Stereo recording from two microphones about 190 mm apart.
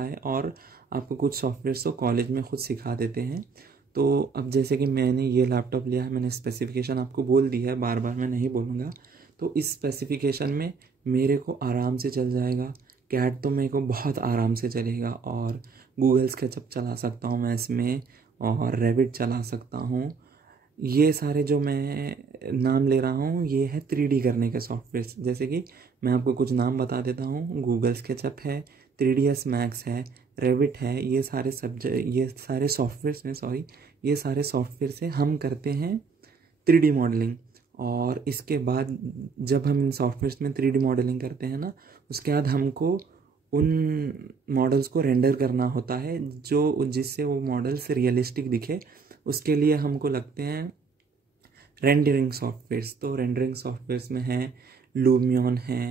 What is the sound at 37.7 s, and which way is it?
Speech, 50° right (ahead or behind).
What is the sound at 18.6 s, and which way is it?
Speech, 50° right (ahead or behind).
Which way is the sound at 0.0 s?
50° right (ahead or behind).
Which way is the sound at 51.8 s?
55° right (ahead or behind).